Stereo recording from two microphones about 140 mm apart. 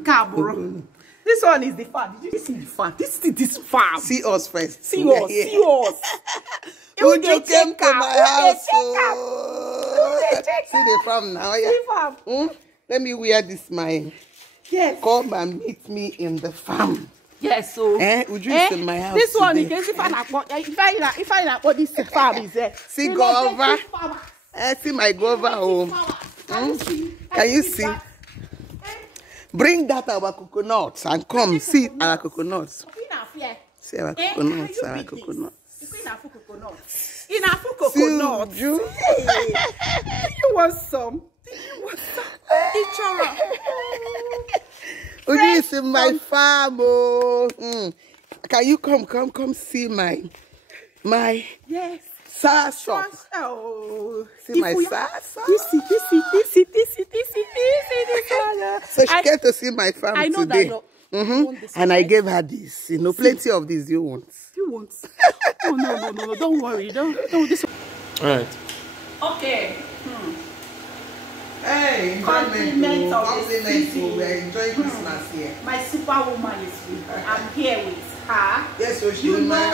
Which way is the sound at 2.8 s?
30° right (ahead or behind).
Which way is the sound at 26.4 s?
30° left (ahead or behind).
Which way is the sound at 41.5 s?
30° right (ahead or behind).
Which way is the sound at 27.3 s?
5° right (ahead or behind).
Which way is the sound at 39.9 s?
5° left (ahead or behind).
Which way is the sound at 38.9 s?
20° left (ahead or behind).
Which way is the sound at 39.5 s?
5° left (ahead or behind).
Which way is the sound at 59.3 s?
25° right (ahead or behind).